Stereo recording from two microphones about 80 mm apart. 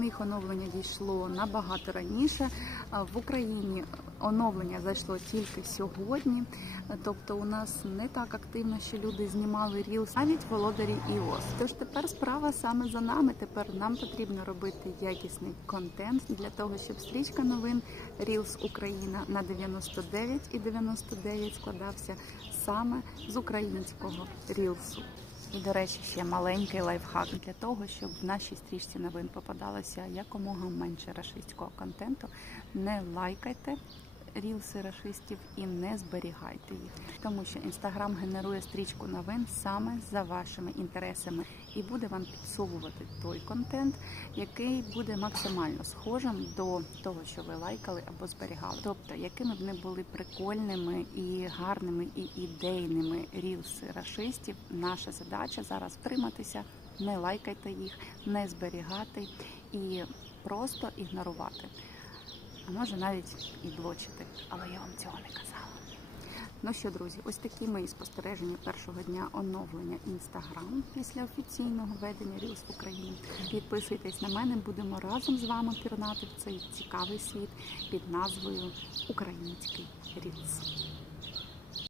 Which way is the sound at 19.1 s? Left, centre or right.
Left.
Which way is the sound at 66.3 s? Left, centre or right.
Left.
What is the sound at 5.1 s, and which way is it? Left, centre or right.
Speech, left.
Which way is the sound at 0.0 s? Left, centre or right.
Left.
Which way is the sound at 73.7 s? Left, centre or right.
Left.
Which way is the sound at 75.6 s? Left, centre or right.
Left.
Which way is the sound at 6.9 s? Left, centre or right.
Left.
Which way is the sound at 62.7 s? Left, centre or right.
Left.